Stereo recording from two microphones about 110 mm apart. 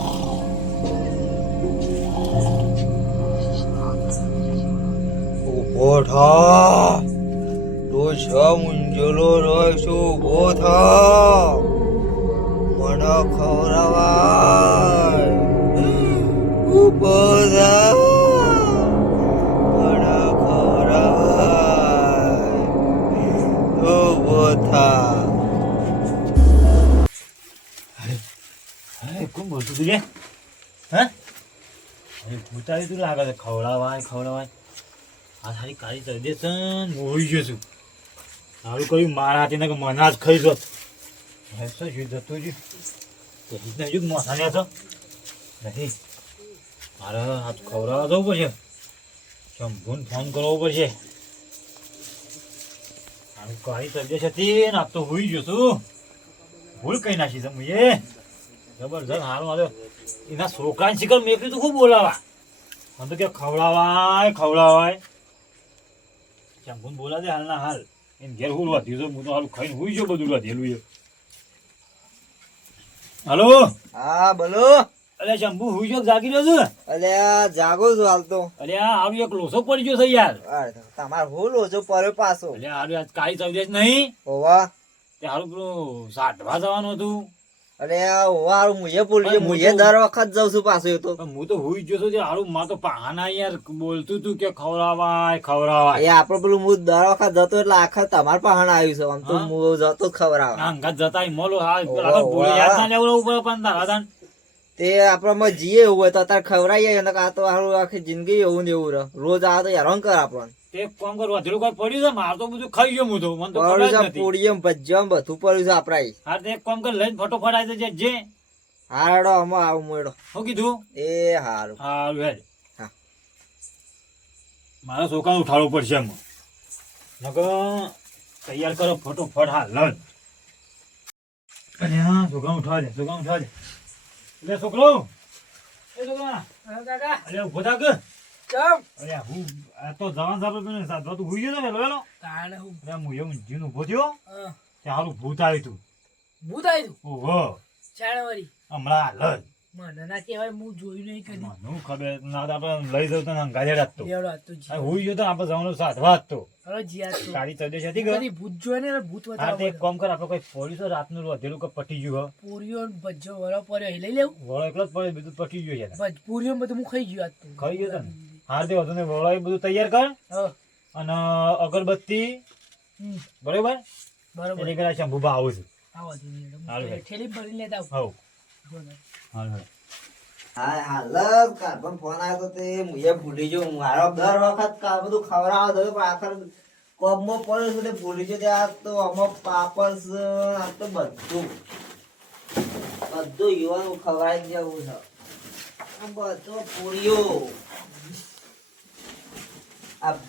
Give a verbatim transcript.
ઉભો થા, તો સમુંજલો રહેશો. ઉભો થા, મને ખવડાવાય. ઉભો થા, મને ખવડાવાય. ઉભો થા. કોણ બોલતું તું લે? હા, ભૂતાવી તું લાગે છે. ખવડાવાય ખવડાવાય. આ સારી કાળી ચડે છે. મોઈ ગયો છું. સારું કહ્યું મારા હાથે કે મને જ ખાઈ જોત. શું જતું જ નહીં મોસાને છો નથી. મારે હાથ ખવડાવવા જવું પડશે. શંભુને ફોન કરવો પડશે. સારું કાળી ચડે છે તે આ તો હોઈ ગયો છું. ભૂલ કઈ નાખી છે મુએ. જબરજસ્ત હારું આવ્યો. એના છોકરાને શીખર મેકલી તો ખૂબ બોલાવા. મને તો કે ખવડાવાય ખવડાવાય. શંભુને બોલા દે હાલના હાલ. એને ઘેર હું વધ્યું હું તો હાલ ખાઈને હોઈ ગયો. બધું વધેલું એ. હલો. હા બોલો. અરે શંભુ હુઈ ગયો જાગી રહ્યો છું? અરે જાગો છું હાલ તો. અરે આવું એક લોસો પડી ગયો છે યાર. તમારે હું લોસો પડ્યો પાછો? અરે હારું આજ કાળી ચૌદશ નહીં હોવા તે હારું પેલું સાટવા જવાનું હતું. અરે હોવા હારું મુએ બોલી મુએ દર વખત જાઉં છું પાછો. એ તો હું તો હુઈ ગયો છું. હારું માં તો પાના યાર બોલતું તું કે ખવડાવાય ખવડાવાય. એ આપડે પેલું હું દર વખત જતો એટલે આખા તમારે પાહણ આવ્યું છે. આમ તો હું જતો ખવડાવા અંગત જતા મોલો હા બોલી યાદ ના લેવડવું પડે. પણ તારા તે આપડે જીએ એવું હોય તો અત્યારે ખવડાવીએ. આ તો હારું આખી જિંદગી એવું ને એવું રહે. રોજ આ તો હેરાન કર આપણને. એક કામ કર વધેલું કઈ પડ્યું છે. મારે તો બધું ખાઈ ગયો. હું તો મને તો પોડીએમ ભજ્જમ બધું પડ્યું છે આપડા. હા તો એક કામ કર લઈને ફટોફટ આવી જજે જે. હારડો અમે આવું મોડો. શું કીધું? એ હારું હારું હેડ. હા મારા છોકરાને ઉઠાડવું પડશે એમ. નકર તૈયાર કરો ફટોફટ. હા લન અરે હા છોકરા ઉઠાડે છોકરા ઉઠાડે. એટલે છોકરો એ છોકરા અરે ઉભો થા કે. અરે હું આ તો જવાન સાહેબ સાધવા તું હુઈ ગયો. વેલો વેલો કાલે હું હું એવું જીન ઉભો થયો. ત્યાં હારું ભૂત આવ્યું તું. ભૂત આવ્યું? ઓહો ચાણવારી હમણાં હાલ મને ના કહેવાય. હું જોયું નહીં કદી. મને ખબર ના આપણે લઈ જવું તો ગાજે રાખતો હુઈ ગયો તો આપણે જવાનું સાધવા જ તો. કાળી ચૌદશ હતી કે ભૂત જોયે ને ભૂત બતાવે. એક કામ કર આપણે કોઈ પોલીસો રાતનું વધેલું કે પટી ગયું. પૂરીઓ ભજ્જો વળો પડ્યો લઈ લેવું. વળો એકલો જ પડ્યો બધું પટી ગયું છે. પૂરીઓ બધું હું ખાઈ ગયો. ખાઈ ગયો ને હાર દે હતું ને વળો એ બધું તૈયાર કર. અને અગરબત્તી બરોબર બરોબર. એટલે કદાચ શંભુબા આવું છું. થેલી ભરી લેતા આવું. હા હાલ કાર્બન ફોન આવ્યો તો તે મુએ ભૂલી ગયો. મારો દર વખત બધું ખવડાવવા દઉં પણ આખર કોમમાં પડ્યો છે તે ભૂલી ગયો. આ તો અમુક પાપડ આ તો બધું બધું યુવાનું ખવડાવી જવું છે. આ બધો પૂરીઓ આ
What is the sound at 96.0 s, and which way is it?
Speech, 50° right (ahead or behind).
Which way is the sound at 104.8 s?
35° right (ahead or behind).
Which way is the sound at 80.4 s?
35° right (ahead or behind).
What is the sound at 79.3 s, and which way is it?
A man's voice, 5° left (ahead or behind).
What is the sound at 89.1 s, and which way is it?
Speech, 35° right (ahead or behind).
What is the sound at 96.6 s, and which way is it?
Speech, 65° right (ahead or behind).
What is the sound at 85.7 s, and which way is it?
A man's voice, 5° right (ahead or behind).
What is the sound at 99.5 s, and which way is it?
Speech, 45° right (ahead or behind).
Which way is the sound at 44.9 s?
15° left (ahead or behind).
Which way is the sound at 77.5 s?
75° right (ahead or behind).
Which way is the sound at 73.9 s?
30° right (ahead or behind).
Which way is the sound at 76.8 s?
40° right (ahead or behind).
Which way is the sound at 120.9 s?
30° right (ahead or behind).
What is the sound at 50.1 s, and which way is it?
Speech, 5° left (ahead or behind).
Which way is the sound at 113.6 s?
45° right (ahead or behind).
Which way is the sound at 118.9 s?
50° right (ahead or behind).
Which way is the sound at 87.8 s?
35° right (ahead or behind).